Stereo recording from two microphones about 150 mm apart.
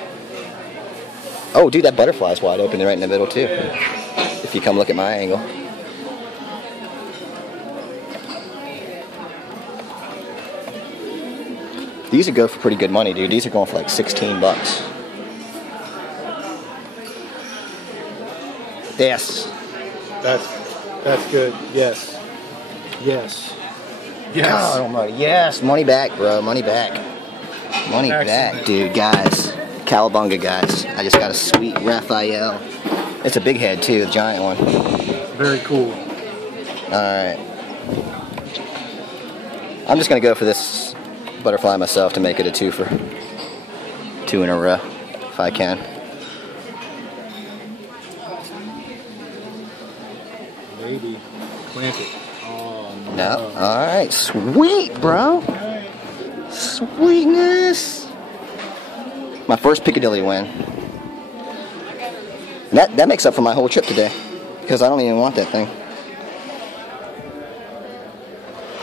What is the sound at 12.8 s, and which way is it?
Speech, 15° left (ahead or behind).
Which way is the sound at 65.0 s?
35° left (ahead or behind).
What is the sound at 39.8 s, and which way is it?
Speech, 10° left (ahead or behind).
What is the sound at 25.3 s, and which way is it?
A man's voice, 30° left (ahead or behind).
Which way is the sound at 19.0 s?
30° left (ahead or behind).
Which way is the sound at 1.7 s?
35° left (ahead or behind).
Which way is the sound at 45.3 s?
5° left (ahead or behind).